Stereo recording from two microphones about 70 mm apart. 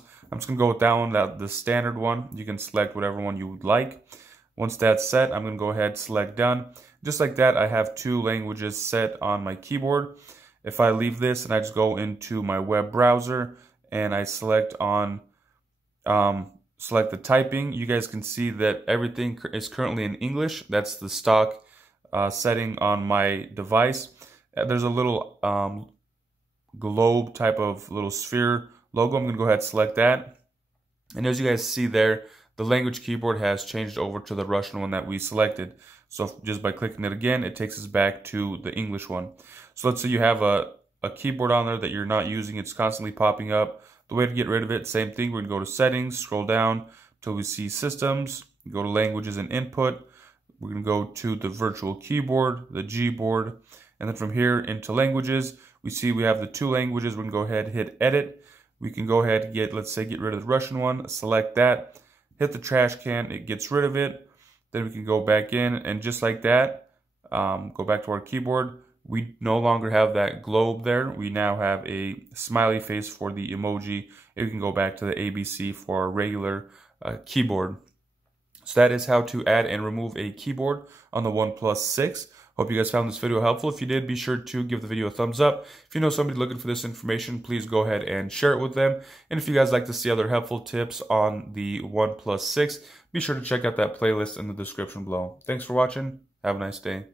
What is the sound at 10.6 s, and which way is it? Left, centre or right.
Speech, right.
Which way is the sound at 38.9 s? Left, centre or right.
Right.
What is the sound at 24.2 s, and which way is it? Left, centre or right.
Speech, right.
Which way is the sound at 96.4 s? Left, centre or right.
Centre.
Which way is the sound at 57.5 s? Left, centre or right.
Right.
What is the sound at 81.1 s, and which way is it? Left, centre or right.
Speech, right.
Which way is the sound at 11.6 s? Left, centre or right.
Right.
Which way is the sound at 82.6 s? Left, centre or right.
Right.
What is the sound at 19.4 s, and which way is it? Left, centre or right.
Speech, centre.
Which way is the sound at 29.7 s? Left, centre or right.
Right.